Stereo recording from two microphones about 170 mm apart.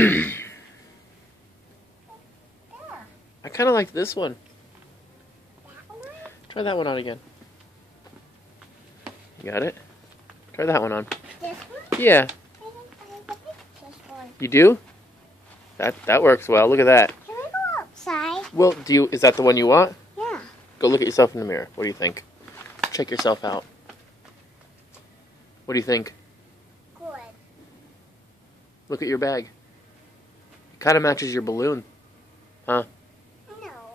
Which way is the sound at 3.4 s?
20° left (ahead or behind).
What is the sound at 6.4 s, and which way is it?
Speech, 30° left (ahead or behind).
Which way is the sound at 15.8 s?
15° left (ahead or behind).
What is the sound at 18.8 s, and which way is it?
Speech, 20° left (ahead or behind).